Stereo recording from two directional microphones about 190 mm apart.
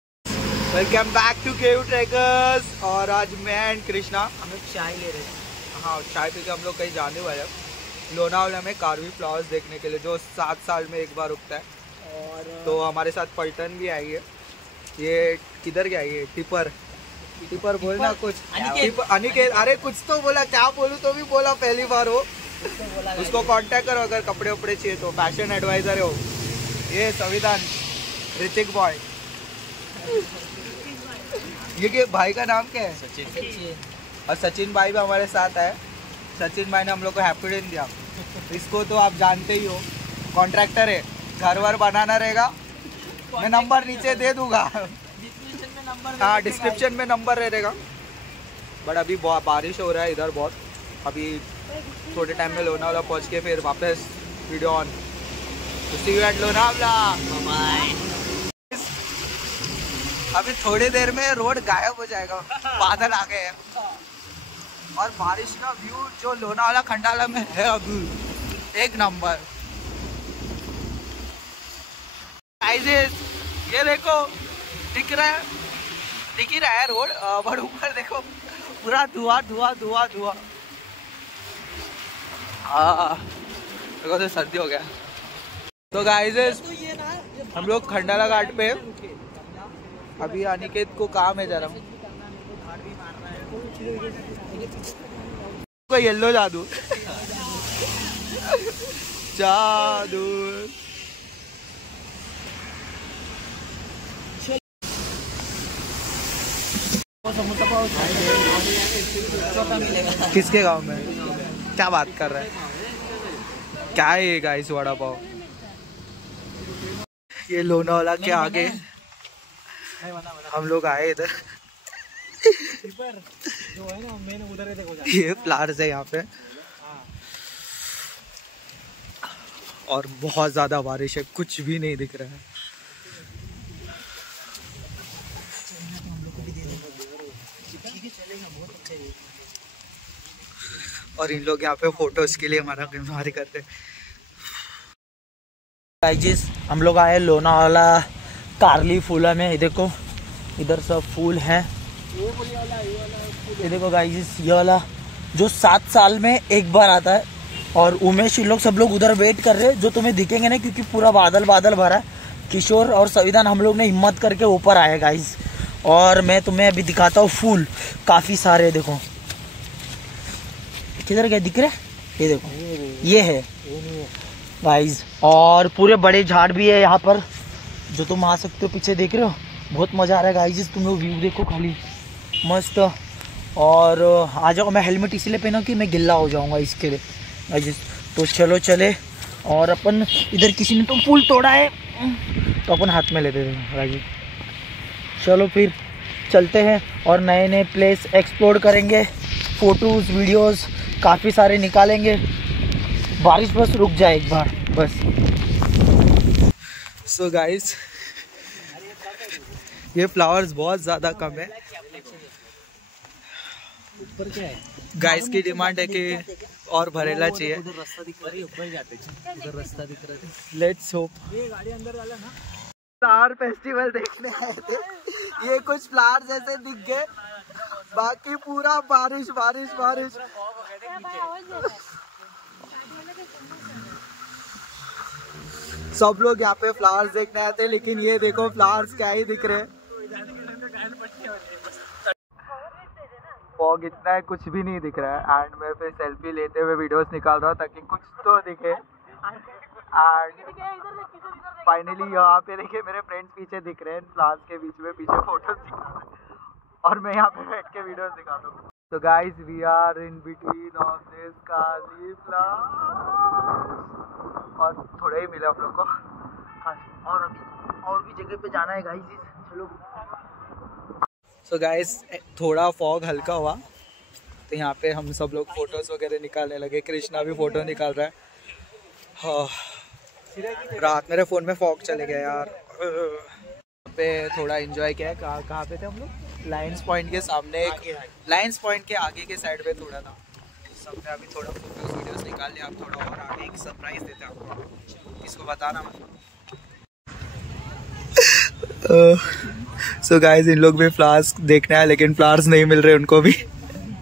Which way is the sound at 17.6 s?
10° left (ahead or behind).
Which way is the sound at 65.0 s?
15° right (ahead or behind).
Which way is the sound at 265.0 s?
45° left (ahead or behind).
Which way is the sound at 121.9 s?
10° right (ahead or behind).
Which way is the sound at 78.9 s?
5° right (ahead or behind).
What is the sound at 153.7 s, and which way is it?
Speech, 20° left (ahead or behind).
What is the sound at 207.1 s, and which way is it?
Speech, 5° right (ahead or behind).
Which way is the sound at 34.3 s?
20° left (ahead or behind).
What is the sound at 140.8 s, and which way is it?
Speech, 10° right (ahead or behind).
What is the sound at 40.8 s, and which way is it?
Speech, centre (ahead or behind).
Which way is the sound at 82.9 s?
20° left (ahead or behind).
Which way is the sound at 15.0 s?
5° left (ahead or behind).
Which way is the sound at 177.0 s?
20° left (ahead or behind).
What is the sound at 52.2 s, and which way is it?
Speech, 10° left (ahead or behind).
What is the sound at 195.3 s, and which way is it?
Speech, 5° right (ahead or behind).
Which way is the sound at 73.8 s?
5° right (ahead or behind).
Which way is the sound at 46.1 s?
Centre (ahead or behind).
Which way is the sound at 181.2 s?
10° left (ahead or behind).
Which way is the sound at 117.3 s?
5° right (ahead or behind).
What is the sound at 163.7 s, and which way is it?
Speech, 15° left (ahead or behind).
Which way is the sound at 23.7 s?
5° left (ahead or behind).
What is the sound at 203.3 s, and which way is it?
Speech, centre (ahead or behind).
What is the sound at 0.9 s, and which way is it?
Speech, 5° left (ahead or behind).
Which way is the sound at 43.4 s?
20° left (ahead or behind).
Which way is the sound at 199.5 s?
Centre (ahead or behind).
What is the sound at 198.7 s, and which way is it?
Speech, 15° left (ahead or behind).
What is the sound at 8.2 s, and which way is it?
Speech, 5° left (ahead or behind).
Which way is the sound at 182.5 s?
5° left (ahead or behind).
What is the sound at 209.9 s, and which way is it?
Speech, 10° right (ahead or behind).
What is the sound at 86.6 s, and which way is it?
Speech, 60° right (ahead or behind).